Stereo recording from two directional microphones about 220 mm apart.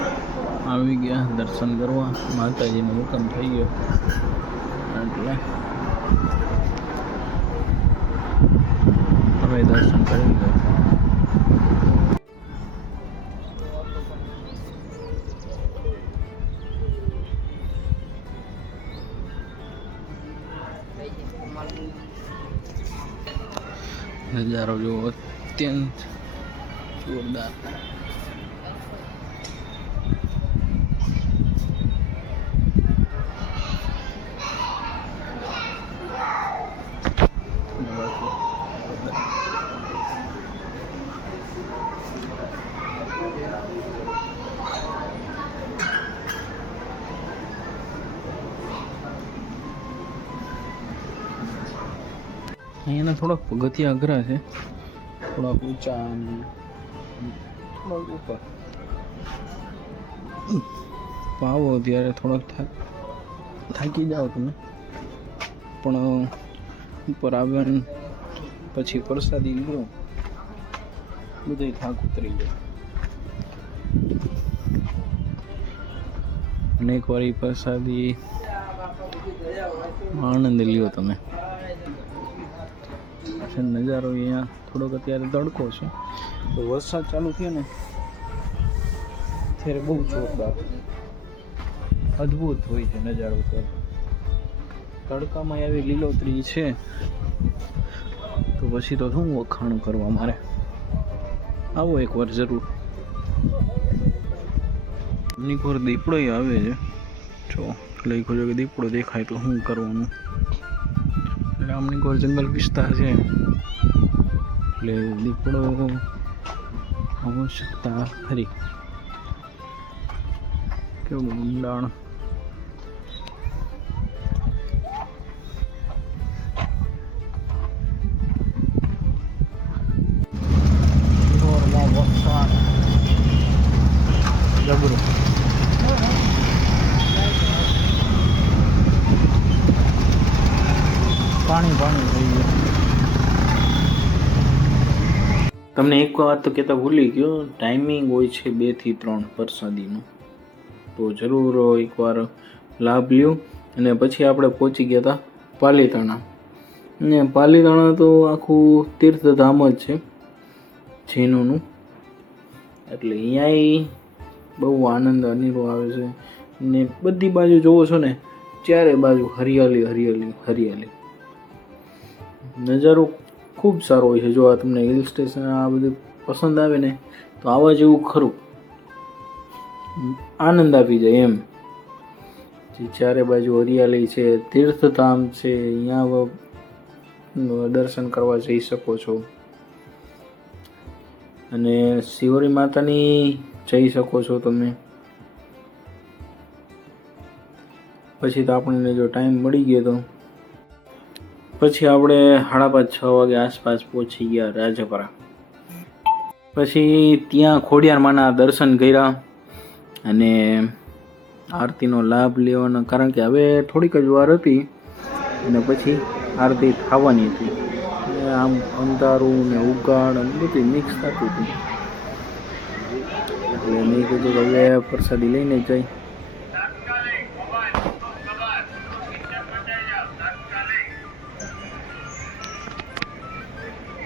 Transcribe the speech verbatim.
આવી ગયા દર્શન કરવા, માતાજીનો હુકમ થઈ ગયો એટલે હવે દર્શન કરી ગયા. નજારો જો અત્યંત જોરદાર. અહીંયાના થોડાક પગથિયા અઘરા છે, થોડાક ઊંચા અને થોડાક ઉપર પાવો ત્યારે થોડાક થાકી જાઓ તમે, પણ ઉપર આવ્યા પછી પ્રસાદી લો બધું થાક ઉતરી જાય. અને એકવાર એ પ્રસાદી આનંદ લ્યો તમે. નજારો અહીંયા થોડોક અત્યારે તડકો છે, તો વરસાદ ચાલુ થયો ને ત્યારે બહુ જોરદાર અદ્ભુત હોય છે નજારો. તડકામાં આવી લીલોતરી છે તો પછી તો શું વખાણ કરવા મારે. આવો એકવાર જરૂર. અમુક વાર દીપડો આવે છે, જો લખ્યું છે કે દીપડો દેખાય તો શું કરવાનું. એટલે અમુક વાર જંગલ વિસ્તાર છે એટલે દીપડો આવશ્યકતા ખરી. કેવું ઊંડાણ. જબરો પાણી પાણી થઈ ગયું. તમને એક વાત તો કહેતા ભૂલી ગયો, ટાઈમિંગ હોય છે બે થી ત્રણ પ્રસાદીનો, તો જરૂર એકવાર લાભ લ્યો. અને પછી આપણે પહોંચી ગયા હતા પાલીતાણા. ને પાલીતાણા તો આખું તીર્થધામ જ છે જૈનોનું, એટલે અહીંયાય બહુ આનંદ અનેરો આવે છે. ને બધી બાજુ જોવો છો ને, ચારે બાજુ હરિયાળી હરિયાળી હરિયાળી. નજારો ખૂબ સારો હોય છે. જો આ તમને હિલ સ્ટેશન આ બધું પસંદ આવે ને તો આવા જેવું ખરું, આનંદ આવી જાય એમ. જે ચારે બાજુ હરિયાળી છે, તીર્થધામ છે, અહીંયા દર્શન કરવા જઈ શકો છો. અને શિવરી માતાની જઈ શકો છો તમે. પછી તો આપણને જો ટાઈમ મળી ગયો તો પછી આપણે સાડા પાંચ છ વાગે આસપાસ પહોંચી ગયા રાજપરા. પછી ત્યાં ખોડિયાર માના દર્શન કર્યા અને આરતીનો લાભ લેવાનો, કારણ કે હવે થોડીક જ વાર હતી અને પછી આરતી થવાની હતી. આમ અંધારું ને ઉગાડ અને બધું મિક્સ થતું હતું, એટલે મેં કીધું કે હવે પ્રસાદી લઈને જાય.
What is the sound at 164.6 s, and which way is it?
Speech, 10° left (ahead or behind).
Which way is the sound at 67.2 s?
35° right (ahead or behind).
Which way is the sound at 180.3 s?
10° left (ahead or behind).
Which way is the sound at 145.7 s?
10° left (ahead or behind).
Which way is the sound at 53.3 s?
20° right (ahead or behind).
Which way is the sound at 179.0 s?
Centre (ahead or behind).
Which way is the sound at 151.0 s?
5° left (ahead or behind).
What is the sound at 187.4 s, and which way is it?
Speech, 5° left (ahead or behind).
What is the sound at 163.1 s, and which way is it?
Speech, 10° left (ahead or behind).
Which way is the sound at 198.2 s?
10° left (ahead or behind).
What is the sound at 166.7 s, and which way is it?
Speech, 5° left (ahead or behind).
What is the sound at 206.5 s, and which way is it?
Speech, 10° left (ahead or behind).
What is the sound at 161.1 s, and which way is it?
Speech, 10° left (ahead or behind).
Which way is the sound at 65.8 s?
35° right (ahead or behind).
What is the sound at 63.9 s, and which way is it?
Speech, 10° right (ahead or behind).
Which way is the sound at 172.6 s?
5° left (ahead or behind).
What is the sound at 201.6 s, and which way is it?
Speech, 10° left (ahead or behind).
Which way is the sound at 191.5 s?
5° left (ahead or behind).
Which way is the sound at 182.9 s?
10° left (ahead or behind).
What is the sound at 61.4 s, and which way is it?
Speech, 45° right (ahead or behind).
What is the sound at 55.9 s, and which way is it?
Speech, 15° left (ahead or behind).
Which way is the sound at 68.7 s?
30° right (ahead or behind).